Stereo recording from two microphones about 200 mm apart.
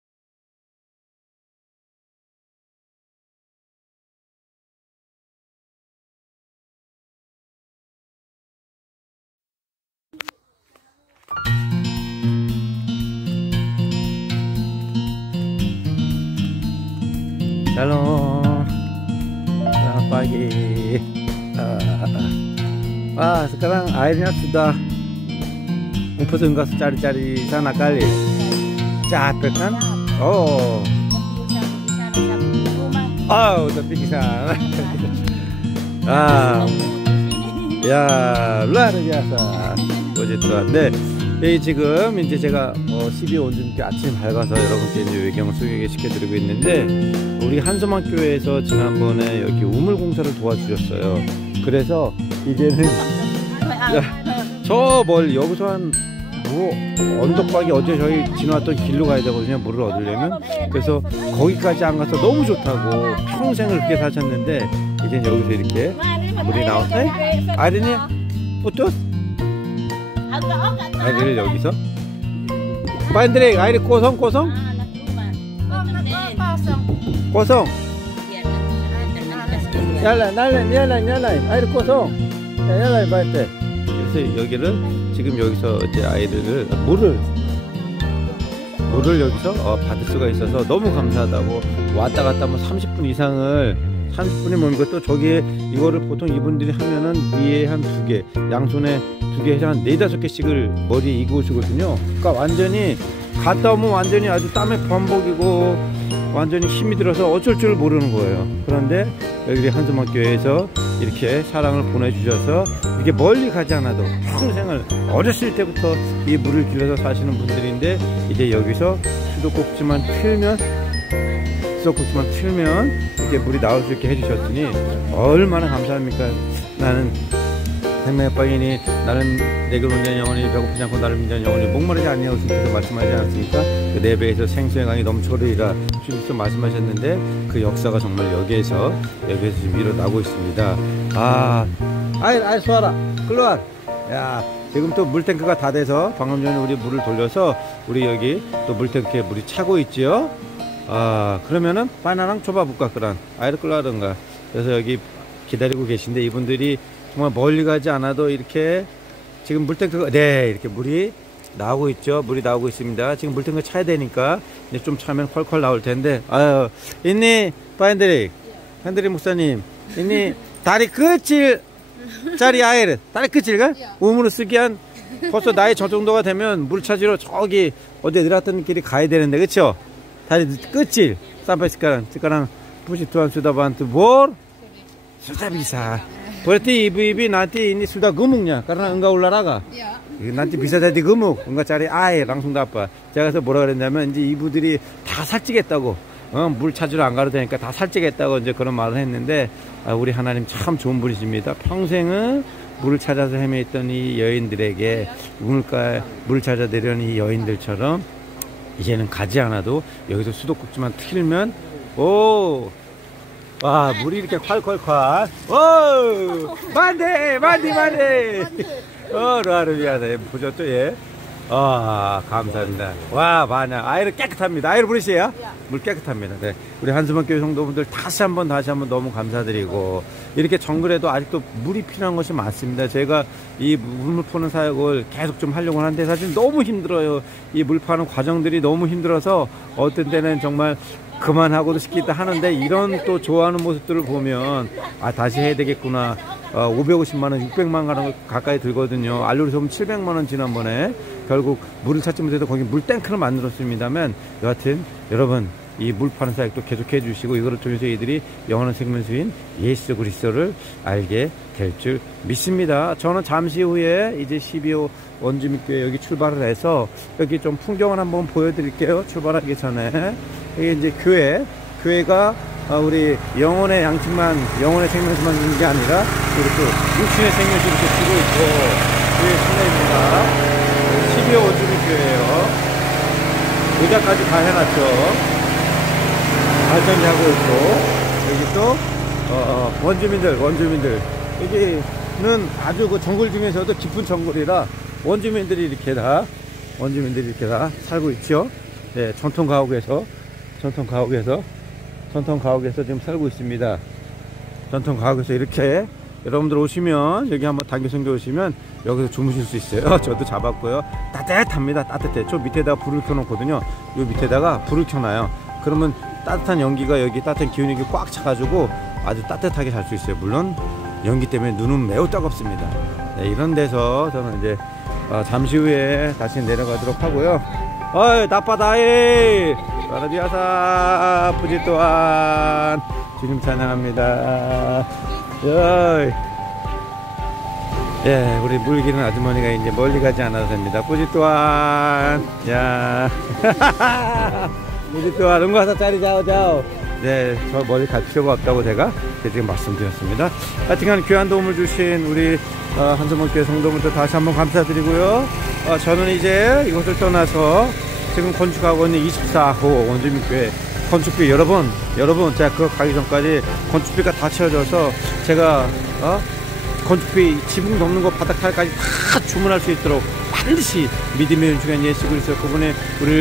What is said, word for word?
Shalom, selamat pagi. Uh, wah, sekarang airnya sudah umpus-ungkas cari-cari sana kali. Capek kan? Oh. Oh, udah pergi sana. Ah, ya luar biasa. Puji Tuhan. 네, 이 지금 이제 제가 어, 십이 온전히 아침 밝아서 여러분께 이제 외경 소개시켜드리고 있는데, 우리 한섬학교에서 지난번에 여기 우물 공사를 도와주셨어요. 그래서 이제는 야, 저 멀리 여기서 한 뭐 언덕박이 어제 저희 지나왔던 길로 가야 되거든요, 물을 얻으려면. 그래서 거기까지 안 가서 너무 좋다고 평생을 그렇게 사셨는데, 이제 여기서 이렇게 물이 나왔네. 아린이 어떠? 아이를 여기서 반드레 아이리 꼬성 꼬성 꼬성 야라 날래 야라 야라 아이리 꼬성 야라 바이테. 그래서 여기를 지금 여기서 이제 아이들을 물을 물을 여기서 어, 받을 수가 있어서 너무 감사하다고. 왔다 갔다 뭐 삼십 분 이상을 삼십 분이 모인 것도, 저기에 이거를 보통 이분들이 하면은 위에 한 두 개, 양손에 두 개 해서 한 네다섯 개씩을 머리에 이고 오시거든요. 그러니까 완전히 갔다 오면 완전히 아주 땀에 범벅이고 완전히 힘이 들어서 어쩔 줄 모르는 거예요. 그런데 여기 한섬학교에서 이렇게 사랑을 보내주셔서 이렇게 멀리 가지 않아도 평생을 어렸을 때부터 이 물을 길러서 사시는 분들인데, 이제 여기서 수도꼭지만 틀면 수도꼭지만 틀면 이렇게 물이 나올 수 있게 해주셨으니 얼마나 감사합니까. 나는 생명의 빵이니 나는 내게 온전 영혼이 배고프지 않고 나를 믿는 영혼이 목마르지 않냐고 주님께서 말씀하지 않았습니까? 그 내 배에서 생수의 강이 넘쳐흐르리라 주님께서 말씀하셨는데, 그 역사가 정말 여기에서 여기에서 지금 일어나고 있습니다. 아, 아이 아이 소아라 글로와. 야, 지금 또 물탱크가 다 돼서 방금 전에 우리 물을 돌려서 우리 여기 또 물탱크에 물이 차고 있지요. 아, 그러면은 바나랑 줘봐볼까 그런 아이를 끌라든가. 그래서 여기 기다리고 계신데, 이분들이 정말 멀리 가지 않아도 이렇게 지금 물탱크가 네 이렇게 물이 나오고 있죠. 물이 나오고 있습니다. 지금 물탱크 차야 되니까 이제 좀 차면 콸콸 나올 텐데. 아유, 있니 파인드릭 핸드릭 목사님 있니 다리 끝일 짜리 아이를 다리 끝일가 우물을 쓰기 한 벌써 나이 저 정도가 되면 물 찾으러 저기 어디 내려왔던 길이 가야 되는데, 그쵸? 다리 끝일 sampai sekarang sekarang puji Tuhan sudah bantu bor sudah bisa. Berarti ibu-ibu nanti ini sudah gemuknya karena enggak olahraga. nanti bisa jadi gemuk, 뭔가 짜리 아예 langsung dapat. 제가 그래서 뭐라 그랬냐면 이제 이분들이 다 살찌겠다고, 어, 물 찾으러 안 가도 되니까 다 살찌겠다고 이제 그런 말을 했는데, 아, 우리 하나님 참 좋은 분이십니다. 평생은 물을 찾아서 헤매있던 이 여인들에게 물가 물을 찾아 내려온 이 여인들처럼 이제는 가지 않아도 여기서 수도꼭지만 틀면, 오, 와, 물이 이렇게 콸콸콸, 오, 만대, 만대, 만대. 어, 루아르비아네, 보셨죠, 예? 아, 감사합니다. 와, 반야. 아이를 깨끗합니다. 아이를 부르시에요? 물 깨끗합니다. 네. 우리 한수만 교회 성도분들 다시 한 번, 다시 한 번 너무 감사드리고, 이렇게 정글에도 아직도 물이 필요한 것이 많습니다. 제가 이 물 푸는 사역을 계속 좀 하려고 하는데 사실 너무 힘들어요. 이 물 파는 과정들이 너무 힘들어서 어떤 때는 정말 그만하고도 싶기도 하는데, 이런 또 좋아하는 모습들을 보면, 아, 다시 해야 되겠구나. 어, 오백오십만 원, 육백만 원 가까이 들거든요. 알루리 소금 칠백만 원 지난번에 결국 물을 찾지 못해서 거기 물탱크를 만들었습니다만, 여하튼 여러분 이 물 파는 사역도 계속해 주시고, 이거를 통해서 이들이 영원한 생명수인 예수 그리스도를 알게 될 줄 믿습니다. 저는 잠시 후에 이제 십이호 원주민교회 여기 출발을 해서 여기 좀 풍경을 한번 보여드릴게요. 출발하기 전에 여기 이제 교회, 교회가 우리 영혼의 양식만, 영혼의 생명수만 있는 게 아니라 이렇게 육신의 생명수 이렇게 주고 있고, 교회 실내입니다. 십이호 원주민교회예요. 의자까지 다 해놨죠. 발전기 하고 있고, 여기 또 어, 원주민들, 원주민들 여기는 아주 그 정글 중에서도 깊은 정글이라 원주민들이 이렇게 다 원주민들이 이렇게 다 살고 있죠. 네, 전통 가옥에서 전통 가옥에서 전통 가옥에서 지금 살고 있습니다. 전통 가옥에서 이렇게 여러분들 오시면 여기 한번 단기선교 오시면 여기서 주무실 수 있어요. 저도 잡았고요. 따뜻합니다. 따뜻해. 저 밑에다가 불을 켜놓거든요. 요 밑에다가 불을 켜놔요. 그러면 따뜻한 연기가, 여기 따뜻한 기운이 꽉 차가지고 아주 따뜻하게 잘 수 있어요. 물론 연기 때문에 눈은 매우 따갑습니다. 네, 이런 데서 저는 이제 어, 잠시 후에 다시 내려가도록 하고요. 어이, 나빠다이 라라비아사 푸지또한 주님 찬양합니다. 어이. 예, 우리 물 기른 아주머니가 이제 멀리 가지 않아도 됩니다. 푸지또한, 야. 우리 또 아름가서 짜리 자오자오. 네, 저 멀리 갈 필요가 없다고 제가 지금 말씀드렸습니다. 하여튼간 귀한 도움을 주신 우리 어, 한수목교회 성도분들 다시 한번 감사드리고요. 어, 저는 이제 이곳을 떠나서 지금 건축하고 있는 이십사호 원주민교회 건축비, 여러분 여러분 제가 그거 가기 전까지 건축비가 다 채워져서 제가 어? 건축비 지붕 넘는 거 바닥 타일까지 다 주문할 수 있도록 반드시 믿음의 연주관 예수 그리스도 그분의 우리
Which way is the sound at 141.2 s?
10° left (ahead or behind).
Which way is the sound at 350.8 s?
5° right (ahead or behind).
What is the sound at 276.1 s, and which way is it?
Speech, centre (ahead or behind).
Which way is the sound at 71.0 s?
Centre (ahead or behind).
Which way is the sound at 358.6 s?
Centre (ahead or behind).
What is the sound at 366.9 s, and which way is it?
Speech, 5° right (ahead or behind).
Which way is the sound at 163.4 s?
5° left (ahead or behind).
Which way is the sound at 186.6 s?
5° left (ahead or behind).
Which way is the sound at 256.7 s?
10° left (ahead or behind).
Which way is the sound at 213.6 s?
Centre (ahead or behind).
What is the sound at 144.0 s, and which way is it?
Speech, 15° left (ahead or behind).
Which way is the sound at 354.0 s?
10° right (ahead or behind).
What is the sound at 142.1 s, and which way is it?
Speech, 15° left (ahead or behind).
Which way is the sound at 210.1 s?
5° left (ahead or behind).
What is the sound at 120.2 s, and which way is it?
Speech, 15° left (ahead or behind).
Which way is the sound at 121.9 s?
15° left (ahead or behind).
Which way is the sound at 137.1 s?
Centre (ahead or behind).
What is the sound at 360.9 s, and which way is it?
Speech, centre (ahead or behind).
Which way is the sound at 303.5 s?
Centre (ahead or behind).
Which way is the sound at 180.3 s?
10° left (ahead or behind).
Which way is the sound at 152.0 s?
10° left (ahead or behind).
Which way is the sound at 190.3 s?
15° left (ahead or behind).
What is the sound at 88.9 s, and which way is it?
Speech, centre (ahead or behind).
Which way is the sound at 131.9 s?
15° left (ahead or behind).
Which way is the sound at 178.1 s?
15° left (ahead or behind).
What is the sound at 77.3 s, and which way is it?
Speech, 15° left (ahead or behind).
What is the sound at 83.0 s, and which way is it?
Speech, centre (ahead or behind).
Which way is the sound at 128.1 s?
10° left (ahead or behind).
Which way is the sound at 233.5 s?
10° left (ahead or behind).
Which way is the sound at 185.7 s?
5° left (ahead or behind).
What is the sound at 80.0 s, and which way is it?
Speech, centre (ahead or behind).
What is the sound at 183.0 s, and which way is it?
Speech, 10° left (ahead or behind).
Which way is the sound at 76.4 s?
Centre (ahead or behind).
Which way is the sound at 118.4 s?
10° left (ahead or behind).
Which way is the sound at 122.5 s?
Centre (ahead or behind).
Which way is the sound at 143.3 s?
15° left (ahead or behind).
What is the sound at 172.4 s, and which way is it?
Speech, centre (ahead or behind).